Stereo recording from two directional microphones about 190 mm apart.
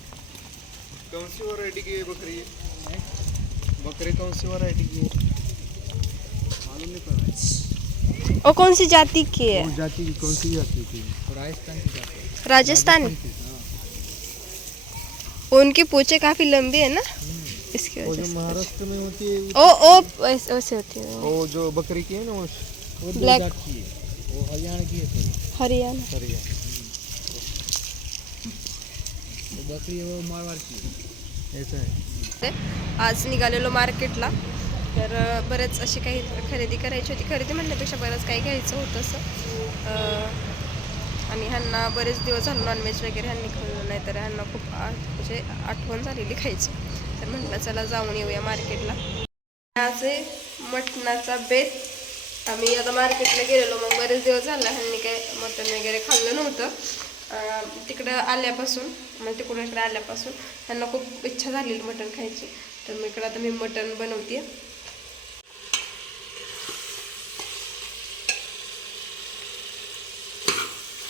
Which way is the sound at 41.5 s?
Centre (ahead or behind).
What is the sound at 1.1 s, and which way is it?
Speech, 25° left (ahead or behind).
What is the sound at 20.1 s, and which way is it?
Speech, 15° right (ahead or behind).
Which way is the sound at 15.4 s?
5° left (ahead or behind).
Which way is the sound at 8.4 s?
20° left (ahead or behind).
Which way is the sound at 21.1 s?
35° right (ahead or behind).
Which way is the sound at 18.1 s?
45° right (ahead or behind).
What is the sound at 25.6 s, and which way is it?
Speech, 25° right (ahead or behind).